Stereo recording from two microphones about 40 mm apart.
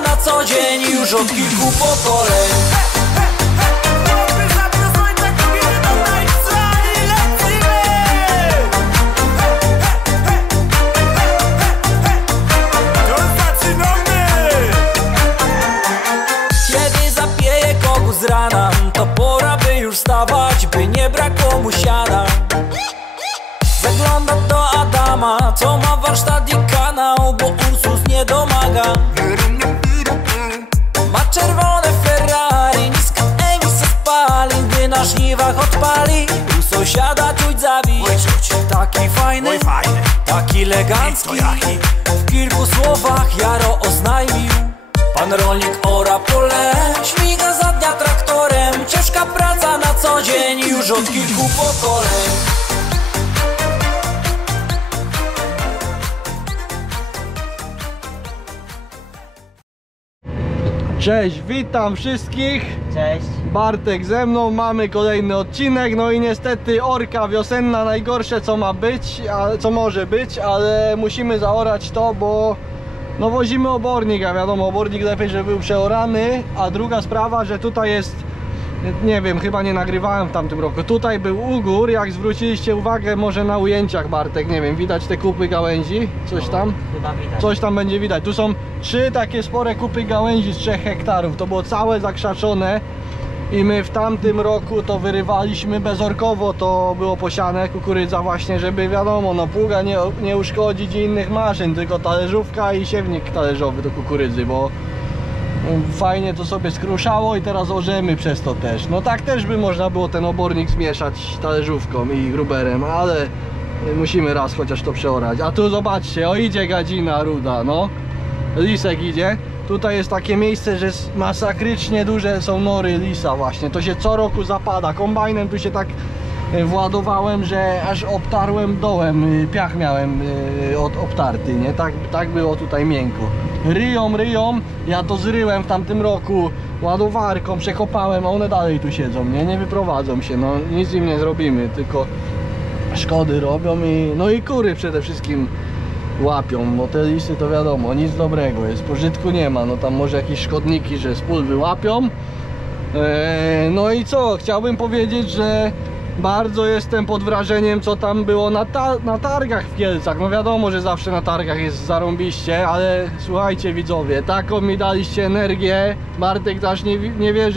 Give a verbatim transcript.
na co dzień już od kilku pokoleń. Kiedy zapieje kogut z rana, to pora by już wstawać, by nie brakło mu siana. Zagląda do Adama, co ma warsztat i kanał, bo Ursus nie domaga. Ma czerwone Ferrari, niska emisja spalin, gdy na żniwach odpali. U sąsiada czuć zawieść. Taki fajny, taki elegancki, w kilku słowach Jaro oznajmił. Pan rolnik ora pole, śmiga za dnia traktorem. Ciężka praca na co dzień już od kilku pokoleń. Cześć, witam wszystkich. Cześć. Bartek ze mną, mamy kolejny odcinek. No i niestety orka wiosenna, najgorsze co ma być, a, co może być, ale musimy zaorać to, bo no wozimy obornik, a wiadomo, obornik lepiej, żeby był przeorany. A druga sprawa, że tutaj jest, nie wiem, chyba nie nagrywałem w tamtym roku, tutaj był ugór, jak zwróciliście uwagę może na ujęciach, Bartek, nie wiem, widać te kupy gałęzi, coś tam? Chyba widać. Coś tam będzie widać, tu są trzy takie spore kupy gałęzi z trzech hektarów, to było całe zakrzaczone i my w tamtym roku to wyrywaliśmy bezorkowo, to było posiane, kukurydza właśnie, żeby wiadomo, no pługa nie, nie uszkodzić innych maszyn, tylko talerzówka i siewnik talerzowy do kukurydzy, bo fajnie to sobie skruszało i teraz orzemy przez to też. No tak też by można było ten obornik zmieszać talerzówką i gruberem, ale musimy raz chociaż to przeorać. A tu zobaczcie, o idzie gadzina ruda, no. Lisek idzie. Tutaj jest takie miejsce, że masakrycznie duże są nory lisa właśnie. To się co roku zapada. Kombajnem tu się tak władowałem, że aż obtarłem dołem, piach miałem od obtarty, nie? Tak, tak było tutaj miękko. Ryją, ryją, ja to zryłem w tamtym roku ładowarką, przekopałem, a one dalej tu siedzą, nie? Nie wyprowadzą się, no nic im nie zrobimy, tylko szkody robią i no i kury przede wszystkim łapią, bo te lisy to wiadomo, nic dobrego jest, pożytku nie ma, no tam może jakieś szkodniki, że z pól wyłapią. Eee, no i co, chciałbym powiedzieć, że bardzo jestem pod wrażeniem, co tam było na, ta na targach w Kielcach. No wiadomo, że zawsze na targach jest zarąbiście, ale słuchajcie widzowie, taką mi daliście energię, Bartek też nie, nie wierzy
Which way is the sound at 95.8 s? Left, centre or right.
Centre.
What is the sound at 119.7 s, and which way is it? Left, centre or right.
A man's voice, centre.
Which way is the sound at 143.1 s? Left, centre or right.
Centre.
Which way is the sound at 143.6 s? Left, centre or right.
Centre.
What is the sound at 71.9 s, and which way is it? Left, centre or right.
Speech, centre.